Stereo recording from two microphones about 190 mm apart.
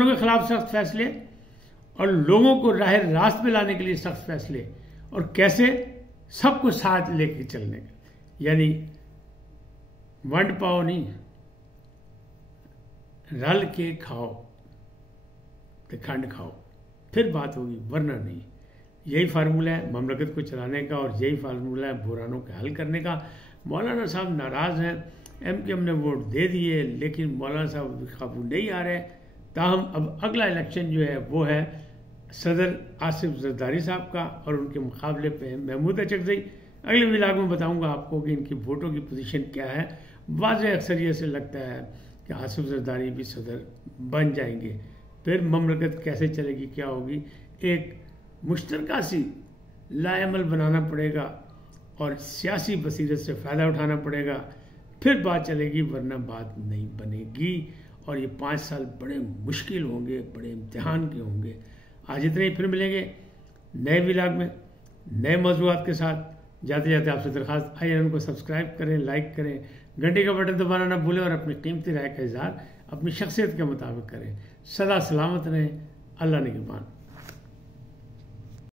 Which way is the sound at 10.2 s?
5° left (ahead or behind).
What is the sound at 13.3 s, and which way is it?
A man's voice, 5° left (ahead or behind).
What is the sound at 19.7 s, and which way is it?
A man's voice, 5° left (ahead or behind).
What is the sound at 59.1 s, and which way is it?
A man's voice, 5° left (ahead or behind).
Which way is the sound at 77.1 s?
15° right (ahead or behind).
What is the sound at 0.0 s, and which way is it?
A man's voice, 5° left (ahead or behind).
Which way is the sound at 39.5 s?
5° left (ahead or behind).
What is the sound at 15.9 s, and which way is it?
A man's voice, 5° left (ahead or behind).